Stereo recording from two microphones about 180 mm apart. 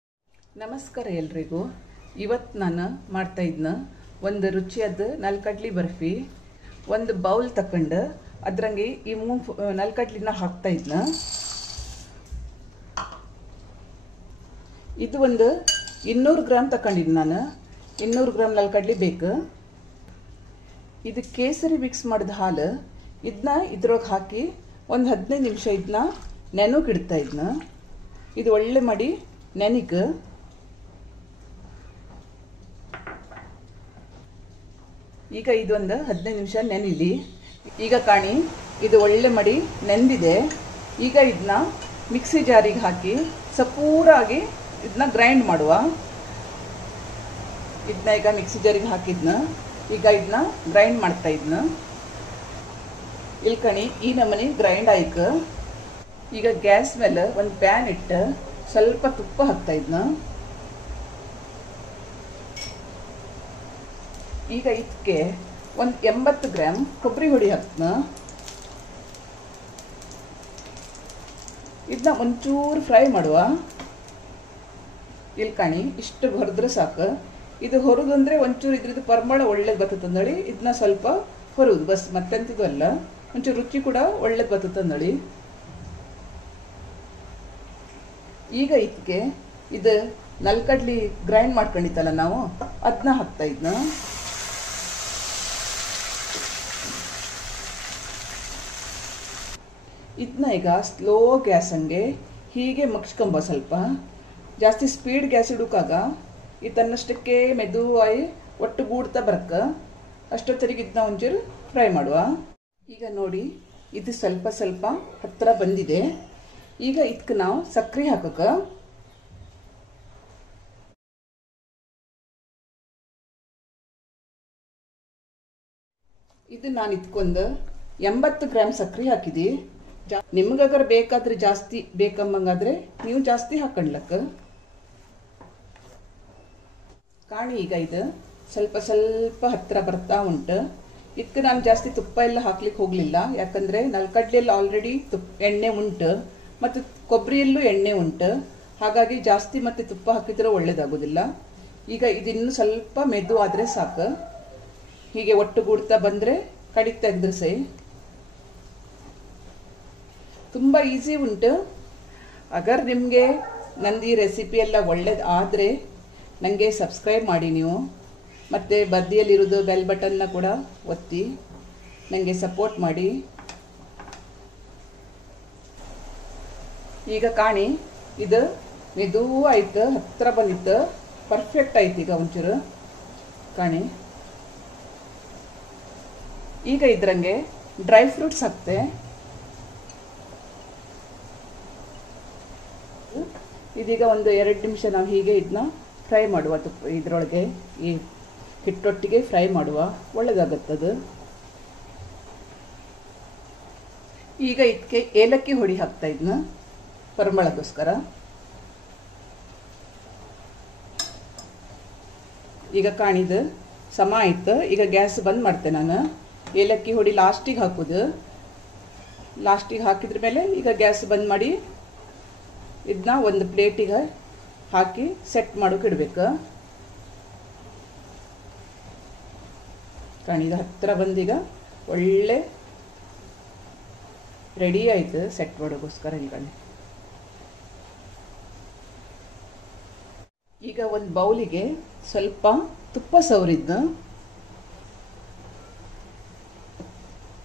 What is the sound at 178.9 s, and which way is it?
A man's voice, 25° left (ahead or behind).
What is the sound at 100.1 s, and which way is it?
A woman's voice, 30° left (ahead or behind).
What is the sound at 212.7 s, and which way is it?
A woman's voice, 35° left (ahead or behind).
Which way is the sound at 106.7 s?
35° left (ahead or behind).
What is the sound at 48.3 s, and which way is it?
A woman's voice, 15° left (ahead or behind).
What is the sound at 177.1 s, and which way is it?
A woman's voice, 5° right (ahead or behind).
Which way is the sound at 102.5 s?
35° left (ahead or behind).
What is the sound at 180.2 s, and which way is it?
A woman's voice, 30° left (ahead or behind).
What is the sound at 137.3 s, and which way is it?
A woman's voice, 30° left (ahead or behind).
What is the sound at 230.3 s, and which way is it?
Speech, 30° left (ahead or behind).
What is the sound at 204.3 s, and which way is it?
A woman's voice, 10° left (ahead or behind).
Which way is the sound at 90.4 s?
20° left (ahead or behind).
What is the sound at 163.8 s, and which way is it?
A woman's voice, 35° left (ahead or behind).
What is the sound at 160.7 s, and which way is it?
A man's voice, 25° left (ahead or behind).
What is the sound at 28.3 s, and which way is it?
A woman's voice, 25° left (ahead or behind).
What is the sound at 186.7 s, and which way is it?
A woman's voice, 10° left (ahead or behind).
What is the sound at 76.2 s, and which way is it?
Speech, 30° left (ahead or behind).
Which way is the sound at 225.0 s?
30° left (ahead or behind).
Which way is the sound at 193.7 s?
20° left (ahead or behind).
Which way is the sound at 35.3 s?
10° left (ahead or behind).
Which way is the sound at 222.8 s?
35° left (ahead or behind).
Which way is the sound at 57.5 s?
20° left (ahead or behind).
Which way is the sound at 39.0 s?
25° left (ahead or behind).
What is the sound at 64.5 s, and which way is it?
A woman's voice, 10° left (ahead or behind).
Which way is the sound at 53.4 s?
25° left (ahead or behind).